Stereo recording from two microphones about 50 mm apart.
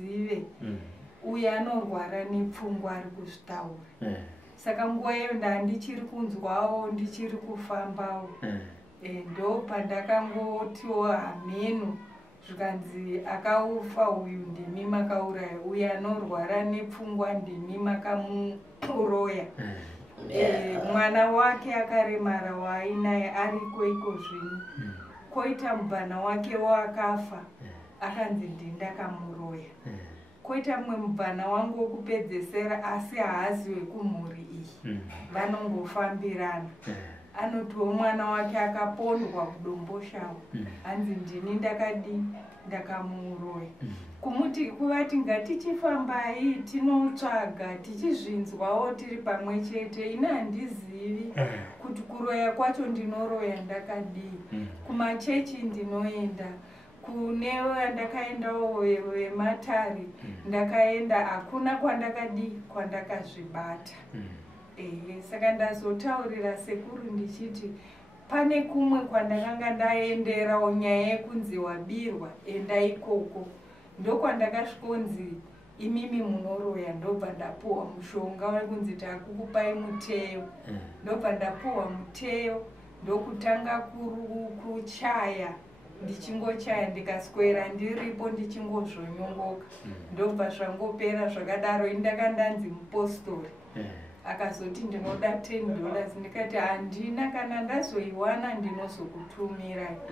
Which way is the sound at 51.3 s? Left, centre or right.
Left.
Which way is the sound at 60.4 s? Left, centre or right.
Centre.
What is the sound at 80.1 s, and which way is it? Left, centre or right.
A woman's voice, centre.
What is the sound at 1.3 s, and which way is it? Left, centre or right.
A man's voice, centre.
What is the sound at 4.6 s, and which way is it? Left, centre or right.
A man's voice, centre.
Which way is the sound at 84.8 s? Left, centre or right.
Centre.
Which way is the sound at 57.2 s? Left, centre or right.
Centre.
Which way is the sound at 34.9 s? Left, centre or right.
Left.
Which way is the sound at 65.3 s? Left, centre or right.
Centre.